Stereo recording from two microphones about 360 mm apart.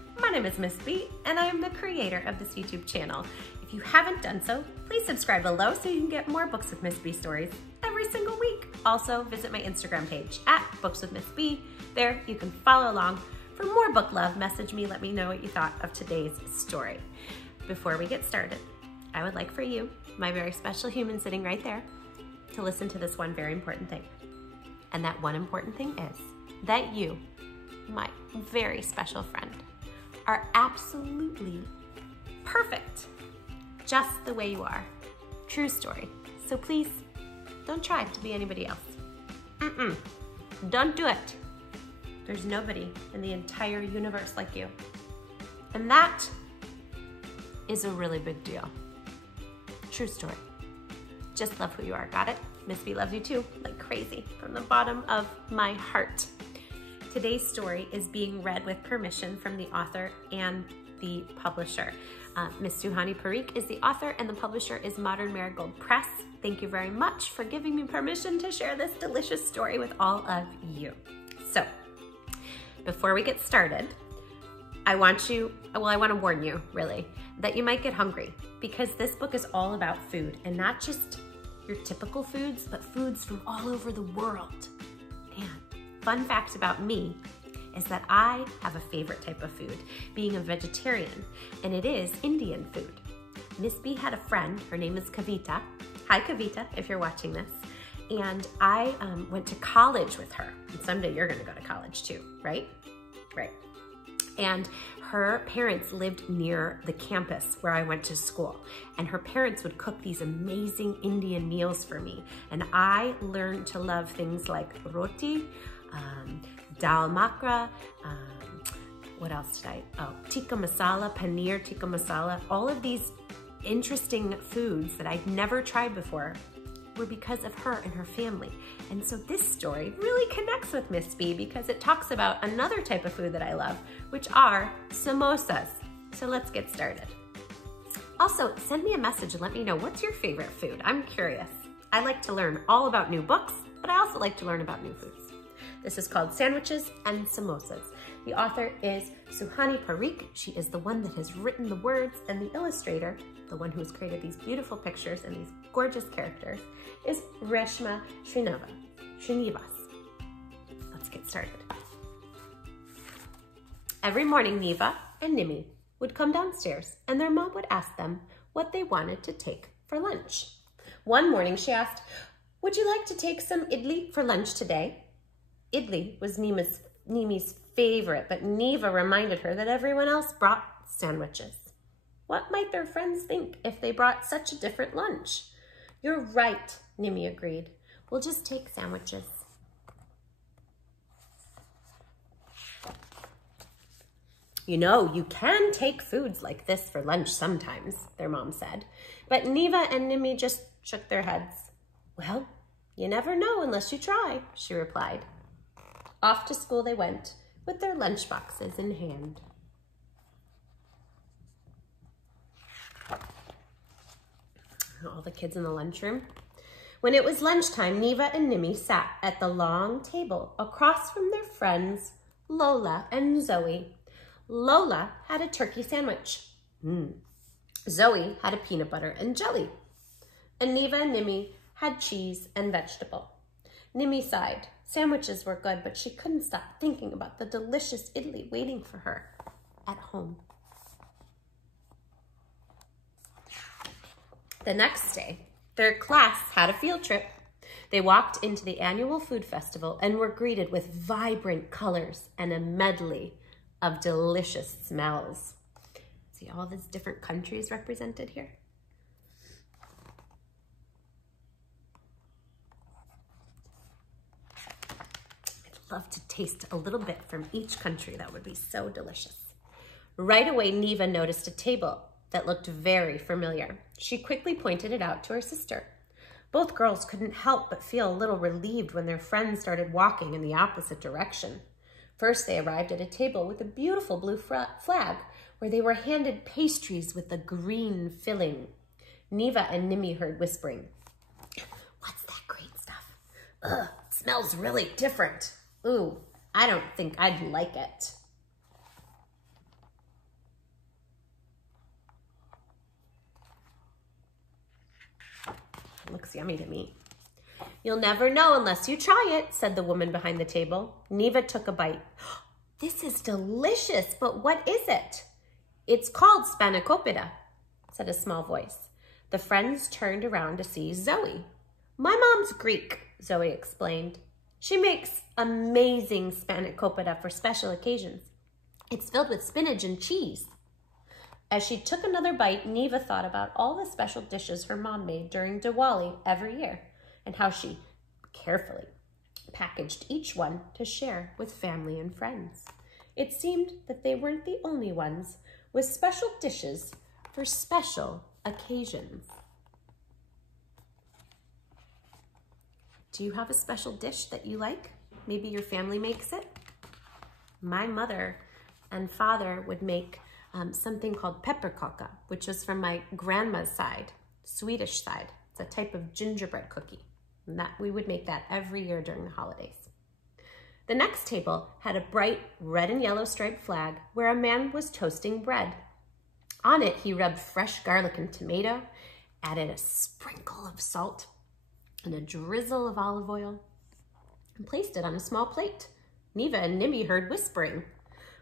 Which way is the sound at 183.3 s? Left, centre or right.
Centre.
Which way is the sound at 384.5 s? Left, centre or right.
Centre.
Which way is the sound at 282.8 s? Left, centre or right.
Centre.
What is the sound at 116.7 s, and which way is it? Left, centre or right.
A woman's voice, centre.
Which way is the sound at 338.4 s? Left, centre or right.
Centre.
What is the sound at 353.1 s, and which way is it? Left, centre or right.
A woman's voice, centre.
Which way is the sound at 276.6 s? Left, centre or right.
Centre.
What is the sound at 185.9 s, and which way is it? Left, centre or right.
Speech, centre.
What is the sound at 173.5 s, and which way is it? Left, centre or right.
A woman's voice, centre.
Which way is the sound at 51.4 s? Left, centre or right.
Centre.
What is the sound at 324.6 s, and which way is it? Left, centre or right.
A woman's voice, centre.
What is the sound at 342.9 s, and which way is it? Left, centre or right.
A woman's voice, centre.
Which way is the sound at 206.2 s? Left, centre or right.
Centre.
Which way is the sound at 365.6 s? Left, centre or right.
Centre.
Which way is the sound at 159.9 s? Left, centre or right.
Centre.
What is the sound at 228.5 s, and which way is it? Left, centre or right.
A woman's voice, centre.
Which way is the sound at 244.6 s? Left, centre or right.
Centre.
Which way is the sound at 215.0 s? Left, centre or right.
Centre.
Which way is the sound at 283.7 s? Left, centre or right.
Centre.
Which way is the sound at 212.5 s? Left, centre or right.
Centre.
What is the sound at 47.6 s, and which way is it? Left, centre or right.
Speech, centre.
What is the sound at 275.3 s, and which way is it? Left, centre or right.
Speech, centre.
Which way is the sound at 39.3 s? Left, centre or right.
Centre.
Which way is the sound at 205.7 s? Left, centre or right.
Centre.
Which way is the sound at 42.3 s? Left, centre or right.
Centre.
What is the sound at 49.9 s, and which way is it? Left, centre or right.
Speech, centre.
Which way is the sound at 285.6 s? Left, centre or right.
Centre.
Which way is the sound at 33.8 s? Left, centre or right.
Centre.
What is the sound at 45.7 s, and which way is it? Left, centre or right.
A woman's voice, centre.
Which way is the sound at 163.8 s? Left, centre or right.
Centre.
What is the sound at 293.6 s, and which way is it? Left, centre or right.
A woman's voice, centre.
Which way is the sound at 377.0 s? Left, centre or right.
Centre.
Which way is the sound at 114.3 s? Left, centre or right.
Centre.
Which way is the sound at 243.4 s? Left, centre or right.
Centre.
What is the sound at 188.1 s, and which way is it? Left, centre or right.
Speech, centre.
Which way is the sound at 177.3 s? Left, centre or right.
Centre.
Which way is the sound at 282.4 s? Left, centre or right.
Centre.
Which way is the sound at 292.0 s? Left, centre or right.
Centre.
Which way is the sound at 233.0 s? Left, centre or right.
Centre.